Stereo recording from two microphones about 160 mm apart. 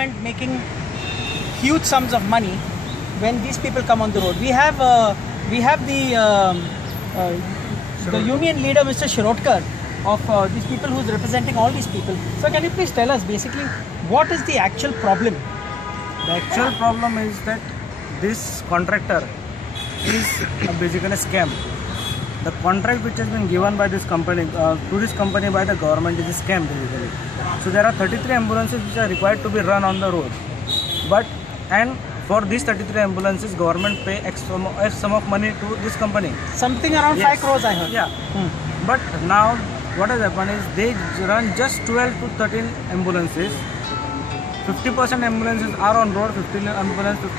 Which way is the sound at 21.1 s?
15° left (ahead or behind).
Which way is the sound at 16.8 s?
5° left (ahead or behind).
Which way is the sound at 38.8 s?
5° left (ahead or behind).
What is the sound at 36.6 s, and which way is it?
A woman's voice, 15° right (ahead or behind).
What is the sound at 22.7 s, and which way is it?
Speech, 15° left (ahead or behind).